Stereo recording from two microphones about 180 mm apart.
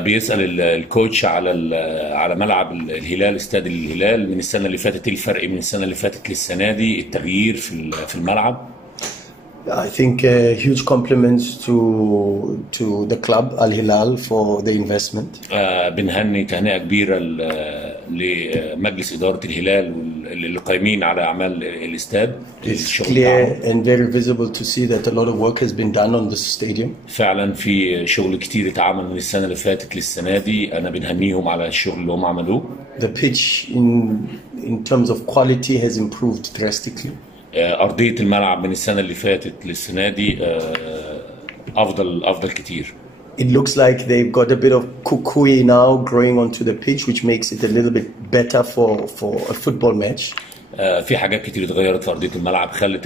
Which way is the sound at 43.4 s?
20° left (ahead or behind).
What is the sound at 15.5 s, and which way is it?
Speech, 40° left (ahead or behind).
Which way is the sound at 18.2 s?
40° left (ahead or behind).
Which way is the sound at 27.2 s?
40° left (ahead or behind).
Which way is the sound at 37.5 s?
40° left (ahead or behind).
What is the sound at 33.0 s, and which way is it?
Speech, 20° left (ahead or behind).